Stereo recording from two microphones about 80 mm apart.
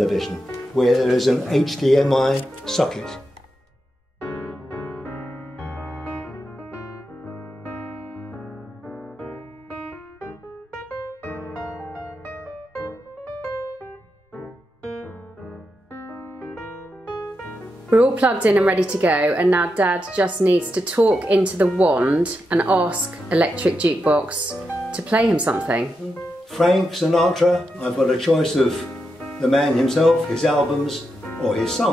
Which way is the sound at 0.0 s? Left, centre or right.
Centre.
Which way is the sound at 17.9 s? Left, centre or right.
Centre.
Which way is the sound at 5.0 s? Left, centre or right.
Left.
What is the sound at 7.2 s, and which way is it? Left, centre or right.
Music, left.